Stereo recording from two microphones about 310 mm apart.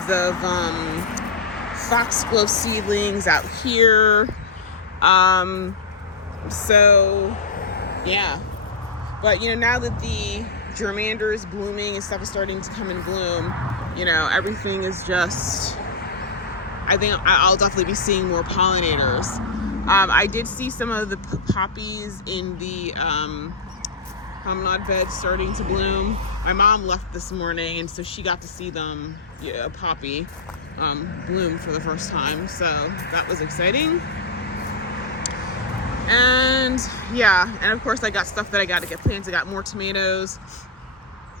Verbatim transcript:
of um, foxglove seedlings out here. Um, so, yeah. But, you know, now that the germander is blooming and stuff is starting to come in bloom, you know, everything is just, I think I'll definitely be seeing more pollinators. Um, I did see some of the p- poppies in the um, promenade bed starting to bloom. My mom left this morning, and so she got to see them, yeah, a poppy um, bloom for the first time. So that was exciting. And yeah, and of course I got stuff that I got to get planted. I got more tomatoes.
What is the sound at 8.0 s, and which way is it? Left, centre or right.
Speech, centre.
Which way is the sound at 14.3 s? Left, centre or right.
Centre.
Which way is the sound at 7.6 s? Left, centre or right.
Left.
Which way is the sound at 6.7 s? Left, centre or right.
Left.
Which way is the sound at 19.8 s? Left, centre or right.
Centre.